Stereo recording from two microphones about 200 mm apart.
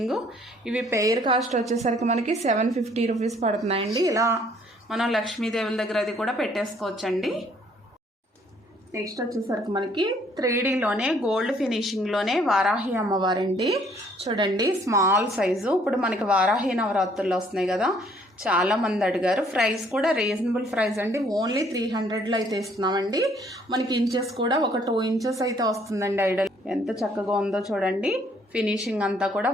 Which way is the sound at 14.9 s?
15° right (ahead or behind).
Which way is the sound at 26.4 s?
Centre (ahead or behind).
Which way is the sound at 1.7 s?
35° right (ahead or behind).